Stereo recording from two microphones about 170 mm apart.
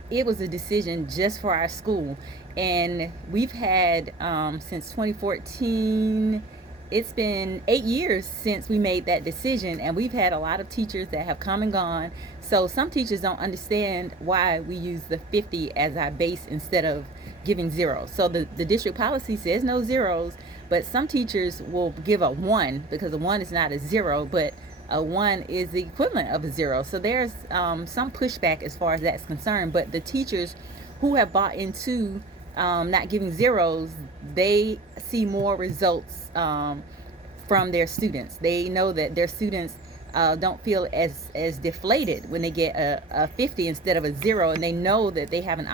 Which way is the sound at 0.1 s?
20° right (ahead or behind).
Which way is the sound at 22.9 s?
25° right (ahead or behind).